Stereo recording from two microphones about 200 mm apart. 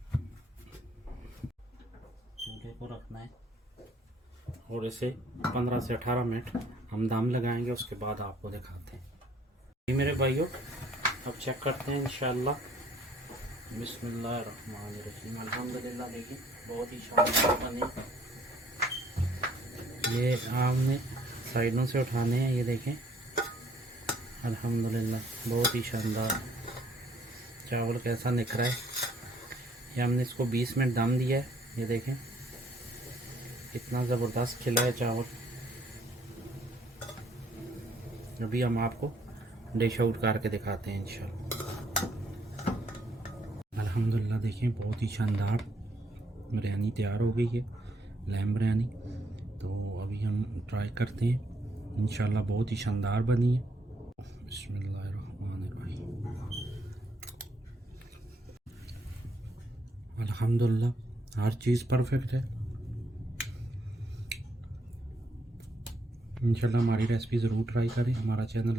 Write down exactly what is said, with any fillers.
चूल्हे को रखना है और इसे पंद्रह से अठारह मिनट हम दम लगाएंगे, उसके बाद आपको दिखाते हैं। ये मेरे भाइयों अब चेक करते हैं इंशाअल्लाह। बिस्मिल्लाहिर्रहमानिर्रहीम। अल्हम्दुलिल्लाह देखिए बहुत ही शानदार बने। ये आपने साइडों से उठाने हैं, ये देखें अल्हम्दुलिल्लाह बहुत ही शानदार चावल कैसा निकला है। ये हमने इसको बीस मिनट दम दिया है, ये देखें इतना ज़बरदस्त खिला है चावल। अभी हम आपको डिश आउट करके दिखाते हैं इंशाल्लाह। अल्हम्दुलिल्लाह देखें बहुत ही शानदार बिरयानी तैयार हो गई है, लैम बिरयानी। तो अभी हम ट्राई करते हैं इंशाल्लाह, बहुत ही शानदार बनी है। बिस्मिल्लाहिर्रहमानिर्रहीम। अल्हम्दुलिल्लाह हर चीज़ परफेक्ट है। इंशाल्लाह हमारी रेसिपी ज़रूर ट्राई करें। हमारा चैनल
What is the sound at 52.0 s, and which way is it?
Speech, 55° right (ahead or behind).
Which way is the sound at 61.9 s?
55° right (ahead or behind).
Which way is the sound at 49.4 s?
55° right (ahead or behind).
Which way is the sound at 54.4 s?
55° right (ahead or behind).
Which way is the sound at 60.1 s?
55° right (ahead or behind).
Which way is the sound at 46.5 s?
55° right (ahead or behind).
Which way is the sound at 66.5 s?
55° right (ahead or behind).